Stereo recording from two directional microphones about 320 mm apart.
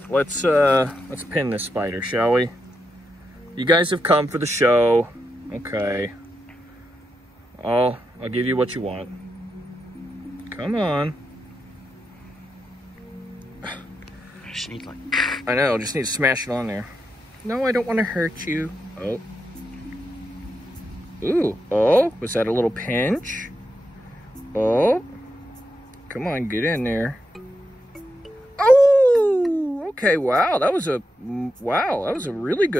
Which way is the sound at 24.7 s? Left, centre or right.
Centre.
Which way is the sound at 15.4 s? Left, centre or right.
Centre.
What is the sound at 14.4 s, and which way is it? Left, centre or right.
Speech, centre.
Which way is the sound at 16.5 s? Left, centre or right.
Centre.